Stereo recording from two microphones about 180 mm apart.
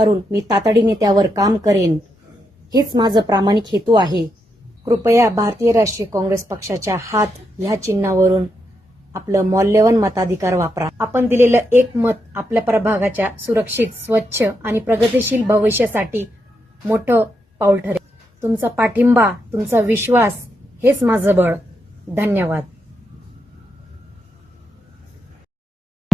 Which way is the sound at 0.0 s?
20° right (ahead or behind).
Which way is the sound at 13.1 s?
10° right (ahead or behind).